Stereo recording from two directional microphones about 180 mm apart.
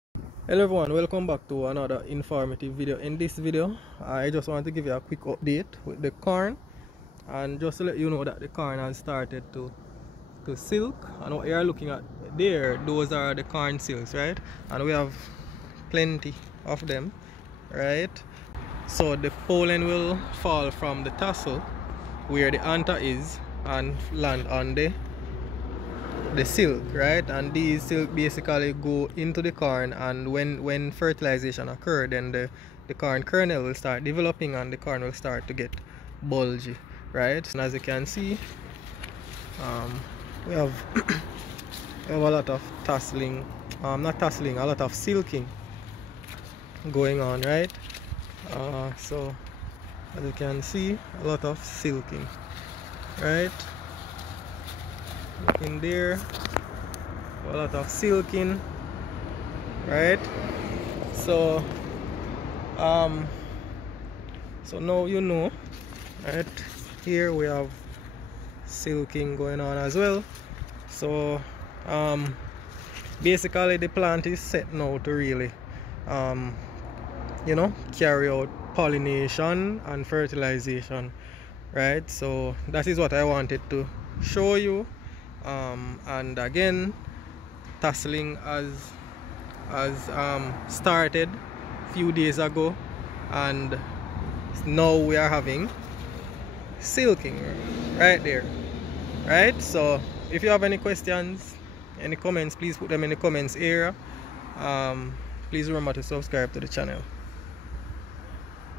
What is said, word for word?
Hello everyone, welcome back to another informative video. In this video, I just want to give you a quick update with the corn, and just to let you know that the corn has started to to silk. And what you are looking at there, those are the corn silks, right? And we have plenty of them, right? So the pollen will fall from the tassel where the anther is and land on the the silk, right? And these silk basically go into the corn, and when when fertilization occurs, then the the corn kernel will start developing and the corn will start to get bulgy, right? And as you can see, um, we have we have a lot of tasseling, um, not tasseling, a lot of silking going on, right? Uh, so as you can see, a lot of silking, right? In there, a lot of silking, right? So um so now you know, right? Here we have silking going on as well. So um basically the plant is set now to really um you know carry out pollination and fertilization, right? So that is what I wanted to show you. Um, and again, tasseling has has um, started a few days ago, and now we are having silking right there, right? So if you have any questions, any comments, please put them in the comments area. Um, please remember to subscribe to the channel.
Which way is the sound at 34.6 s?
5° right (ahead or behind).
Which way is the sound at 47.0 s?
5° left (ahead or behind).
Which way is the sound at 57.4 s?
10° right (ahead or behind).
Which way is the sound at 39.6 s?
15° left (ahead or behind).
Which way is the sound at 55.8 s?
5° right (ahead or behind).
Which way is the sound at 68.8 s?
10° right (ahead or behind).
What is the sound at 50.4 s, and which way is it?
Speech, 5° right (ahead or behind).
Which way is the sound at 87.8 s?
15° right (ahead or behind).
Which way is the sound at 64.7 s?
25° right (ahead or behind).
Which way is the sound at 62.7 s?
15° right (ahead or behind).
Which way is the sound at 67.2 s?
15° left (ahead or behind).